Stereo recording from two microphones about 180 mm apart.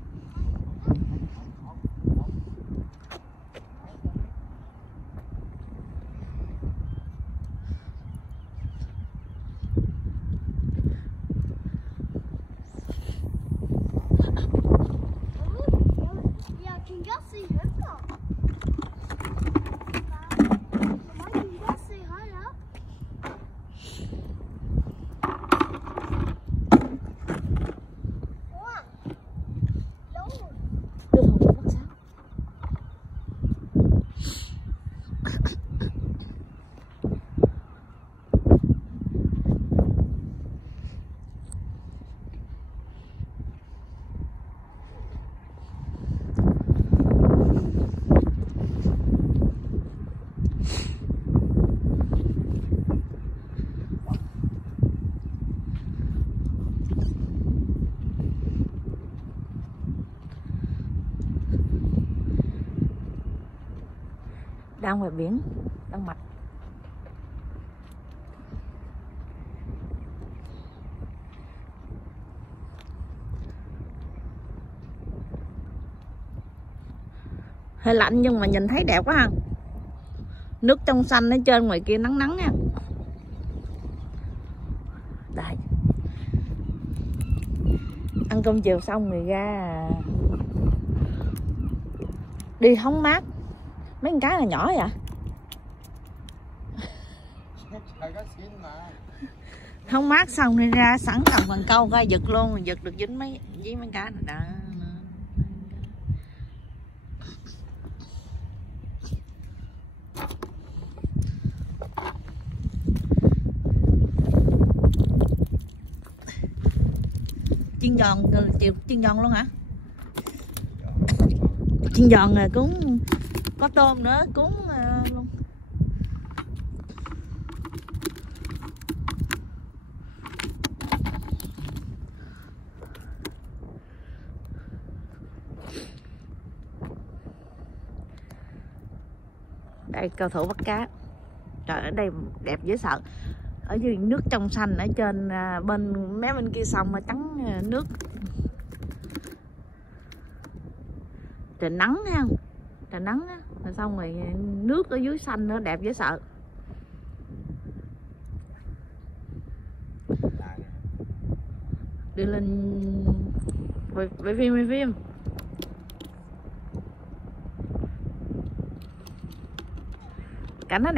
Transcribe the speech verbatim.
Đang ngoài biển, đang mặt. Hơi lạnh nhưng mà nhìn thấy đẹp quá ha. Nước trong xanh ở trên, ngoài kia nắng nắng nha. Đây. Ăn cơm chiều xong rồi ra đi hóng mát. Mấy con cá là nhỏ vậy? Hóng mát xong đi ra sẵn cầm cần câu ra giật luôn, giật được dính mấy với mấy cá này đó. Chiên giòn, chiều chiên giòn luôn hả? Chiên giòn rồi cũng có tôm nữa, cuốn uh, luôn. Đây cao thủ bắt cá. Trời, ở đây đẹp dễ sợ. Ở dưới nước trong xanh, ở trên uh, bên mé bên kia sông mà trắng uh, nước. Trời nắng ha. Trời nắng á, rồi xong rồi nước ở dưới xanh nữa, đẹp dễ sợ. Đi lên về phim về phim. Cảnh nó đẹp.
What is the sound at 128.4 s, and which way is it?
Typing, 5° left (ahead or behind).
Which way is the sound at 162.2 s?
5° left (ahead or behind).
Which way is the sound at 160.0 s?
5° left (ahead or behind).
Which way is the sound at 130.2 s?
5° left (ahead or behind).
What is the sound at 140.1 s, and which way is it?
Speech, 5° left (ahead or behind).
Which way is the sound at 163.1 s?
10° left (ahead or behind).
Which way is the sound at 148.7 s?
15° right (ahead or behind).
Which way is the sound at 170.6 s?
5° left (ahead or behind).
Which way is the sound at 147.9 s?
15° right (ahead or behind).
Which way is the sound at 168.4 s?
30° right (ahead or behind).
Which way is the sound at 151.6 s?
10° left (ahead or behind).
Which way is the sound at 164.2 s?
5° left (ahead or behind).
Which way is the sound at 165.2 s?
25° right (ahead or behind).